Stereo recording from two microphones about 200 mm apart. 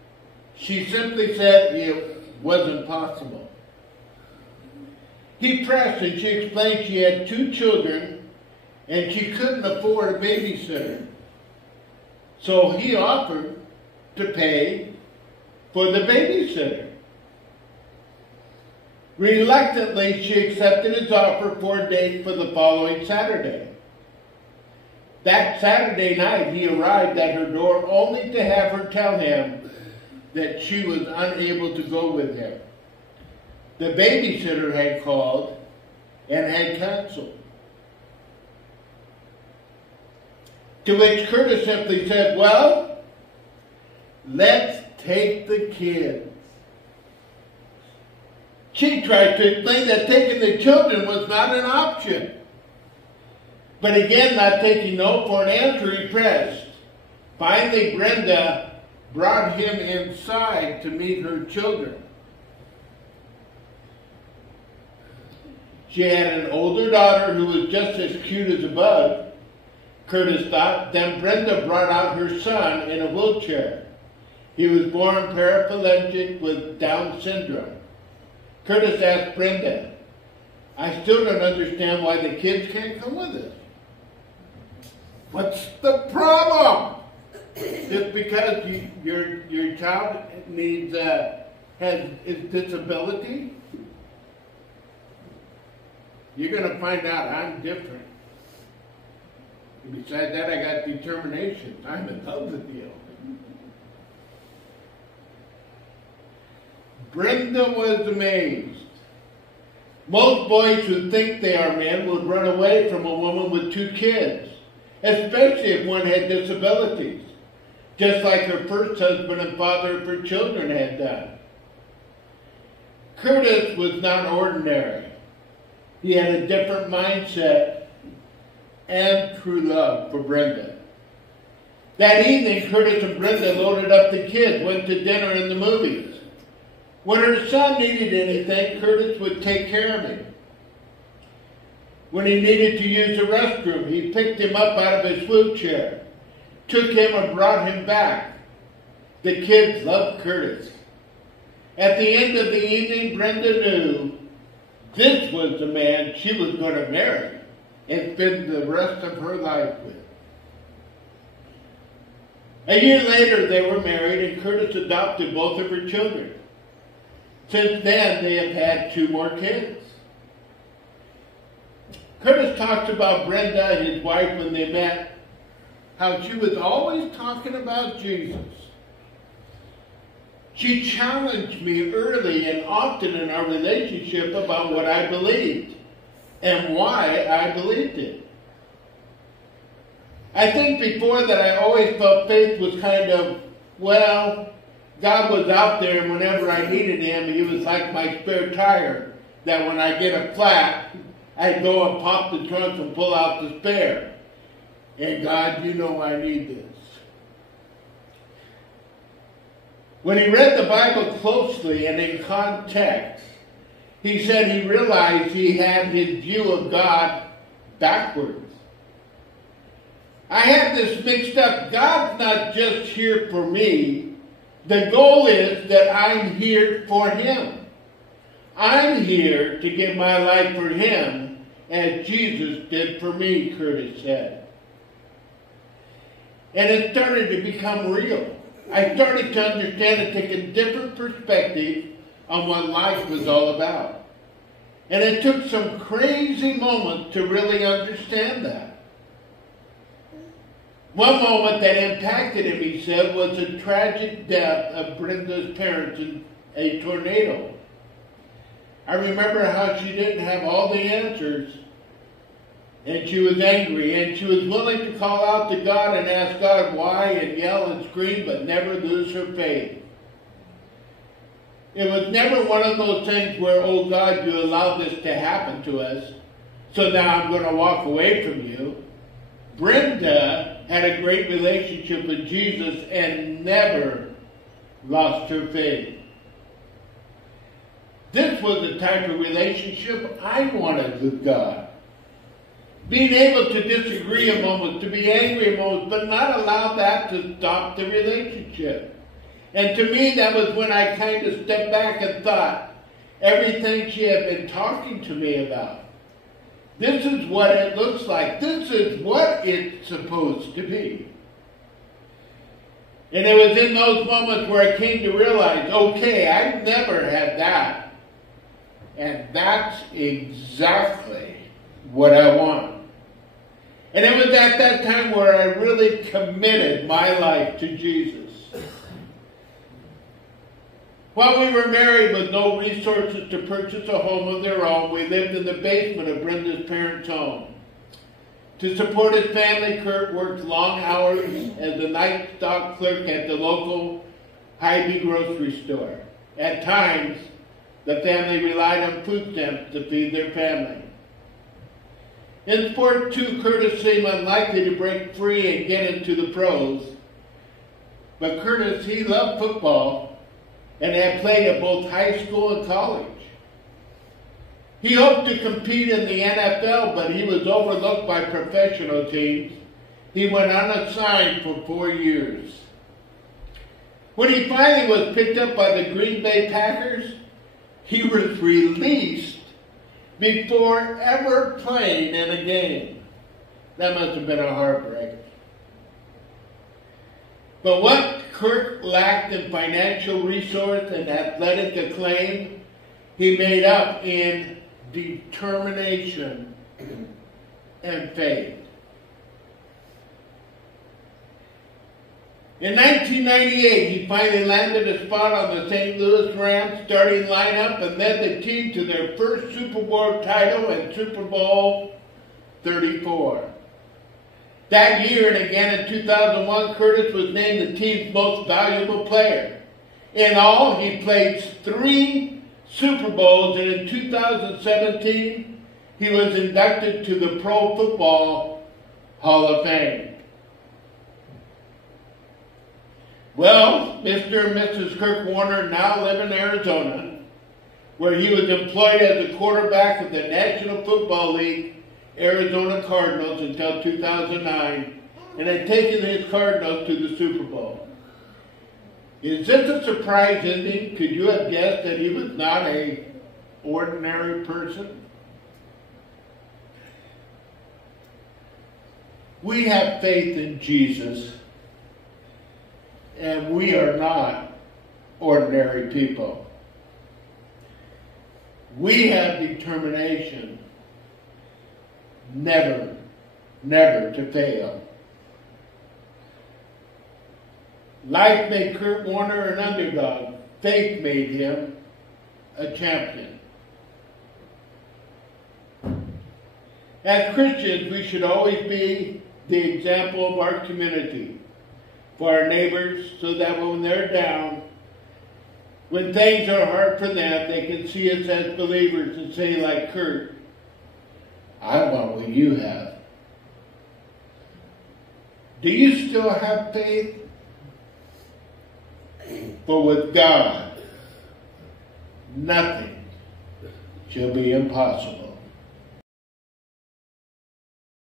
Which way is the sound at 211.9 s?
25° right (ahead or behind).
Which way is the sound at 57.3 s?
25° right (ahead or behind).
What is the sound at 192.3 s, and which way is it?
A man's voice, 25° right (ahead or behind).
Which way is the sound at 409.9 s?
25° right (ahead or behind).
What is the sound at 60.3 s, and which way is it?
A man's voice, 15° right (ahead or behind).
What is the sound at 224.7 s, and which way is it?
A man's voice, 25° right (ahead or behind).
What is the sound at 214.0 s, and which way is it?
A man's voice, 20° right (ahead or behind).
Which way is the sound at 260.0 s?
25° right (ahead or behind).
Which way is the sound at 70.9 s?
25° right (ahead or behind).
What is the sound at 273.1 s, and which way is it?
A man's voice, 20° right (ahead or behind).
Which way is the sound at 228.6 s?
25° right (ahead or behind).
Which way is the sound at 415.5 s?
25° right (ahead or behind).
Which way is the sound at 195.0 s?
25° right (ahead or behind).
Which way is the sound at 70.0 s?
25° right (ahead or behind).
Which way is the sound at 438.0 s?
25° right (ahead or behind).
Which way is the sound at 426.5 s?
25° right (ahead or behind).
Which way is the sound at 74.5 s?
25° right (ahead or behind).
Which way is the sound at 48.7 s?
25° right (ahead or behind).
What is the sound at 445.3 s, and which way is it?
A man's voice, 25° right (ahead or behind).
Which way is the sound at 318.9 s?
25° right (ahead or behind).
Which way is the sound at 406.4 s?
25° right (ahead or behind).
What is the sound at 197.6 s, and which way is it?
A man's voice, 25° right (ahead or behind).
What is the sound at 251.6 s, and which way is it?
A man's voice, 25° right (ahead or behind).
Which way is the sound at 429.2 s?
25° right (ahead or behind).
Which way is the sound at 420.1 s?
25° right (ahead or behind).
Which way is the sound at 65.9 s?
25° right (ahead or behind).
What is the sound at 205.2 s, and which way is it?
A man's voice, 25° right (ahead or behind).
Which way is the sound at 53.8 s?
25° right (ahead or behind).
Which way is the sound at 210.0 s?
25° right (ahead or behind).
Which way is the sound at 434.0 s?
25° right (ahead or behind).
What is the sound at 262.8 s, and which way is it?
A man's voice, 25° right (ahead or behind).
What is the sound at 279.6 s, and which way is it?
A man's voice, 25° right (ahead or behind).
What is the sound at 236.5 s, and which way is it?
A man's voice, 25° right (ahead or behind).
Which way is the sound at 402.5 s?
25° right (ahead or behind).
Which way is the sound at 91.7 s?
15° right (ahead or behind).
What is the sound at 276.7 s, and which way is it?
A man's voice, 25° right (ahead or behind).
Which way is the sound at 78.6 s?
20° right (ahead or behind).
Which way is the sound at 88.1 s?
15° right (ahead or behind).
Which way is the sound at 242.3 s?
25° right (ahead or behind).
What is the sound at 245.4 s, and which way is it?
A man's voice, 25° right (ahead or behind).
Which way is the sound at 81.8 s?
25° right (ahead or behind).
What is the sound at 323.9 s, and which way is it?
A man's voice, 25° right (ahead or behind).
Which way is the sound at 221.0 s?
25° right (ahead or behind).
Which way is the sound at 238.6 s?
25° right (ahead or behind).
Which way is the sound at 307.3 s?
25° right (ahead or behind).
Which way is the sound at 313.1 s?
25° right (ahead or behind).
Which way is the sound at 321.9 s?
25° right (ahead or behind).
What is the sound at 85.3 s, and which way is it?
A man's voice, 15° right (ahead or behind).